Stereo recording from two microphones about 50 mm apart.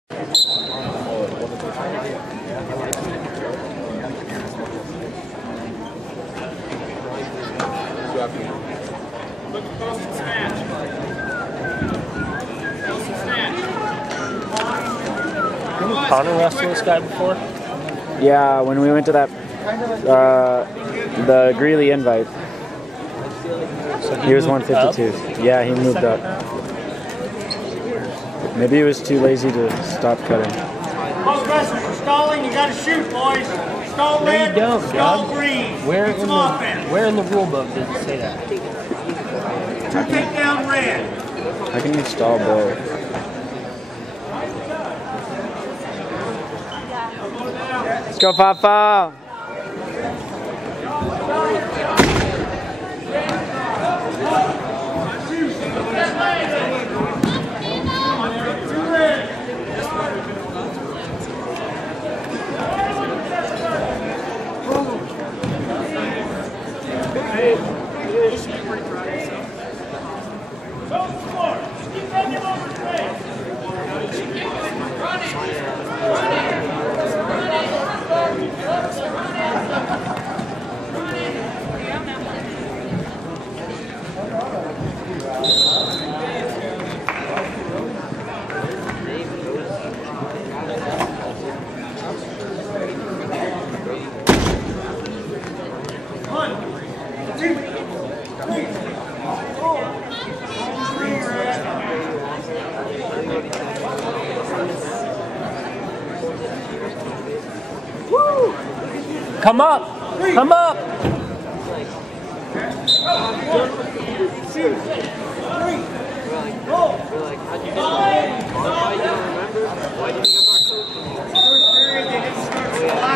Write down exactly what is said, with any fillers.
Didn't Connor wrestle this guy before? Yeah, when we went to that, uh, the Greeley invite. So he, he was one fifty-two. Up? Yeah, he moved up. Maybe he was too lazy to stop cutting. Most wrestlers are stalling, you gotta shoot, boys. Stall red, no, stall green. Where in, the, where in the rule book does it say that? Two take down red. How can you stall both? Let's go, Papa. Come up! Come up!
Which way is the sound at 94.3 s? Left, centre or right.
Right.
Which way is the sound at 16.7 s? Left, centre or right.
Centre.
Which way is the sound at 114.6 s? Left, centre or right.
Centre.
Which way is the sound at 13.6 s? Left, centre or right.
Centre.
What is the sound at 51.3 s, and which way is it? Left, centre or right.
Chatter, centre.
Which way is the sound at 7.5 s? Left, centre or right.
Centre.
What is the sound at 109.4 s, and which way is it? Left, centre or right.
A man's voice, centre.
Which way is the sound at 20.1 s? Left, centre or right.
Left.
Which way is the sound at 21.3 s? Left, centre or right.
Left.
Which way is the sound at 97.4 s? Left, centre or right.
Centre.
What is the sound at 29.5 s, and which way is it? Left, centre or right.
A man's voice, centre.